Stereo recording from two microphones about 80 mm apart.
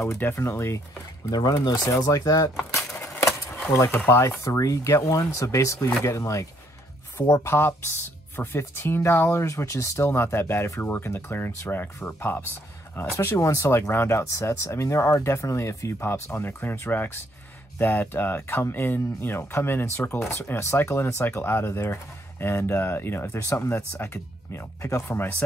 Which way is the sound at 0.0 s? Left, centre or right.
Left.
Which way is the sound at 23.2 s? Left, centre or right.
Left.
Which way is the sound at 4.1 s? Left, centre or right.
Left.